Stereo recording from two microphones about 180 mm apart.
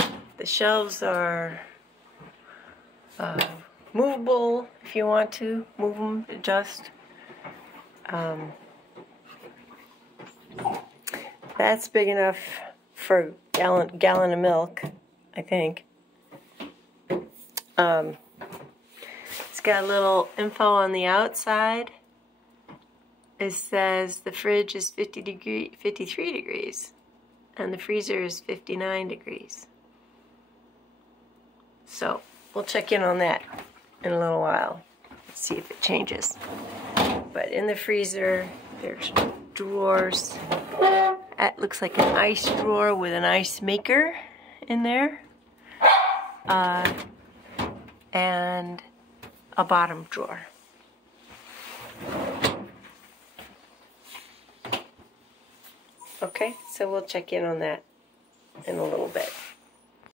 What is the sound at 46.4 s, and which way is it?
Speech, 10° right (ahead or behind).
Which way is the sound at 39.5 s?
20° right (ahead or behind).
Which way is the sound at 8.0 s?
10° right (ahead or behind).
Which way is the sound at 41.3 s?
20° right (ahead or behind).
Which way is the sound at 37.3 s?
Centre (ahead or behind).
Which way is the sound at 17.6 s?
20° right (ahead or behind).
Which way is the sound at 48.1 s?
20° right (ahead or behind).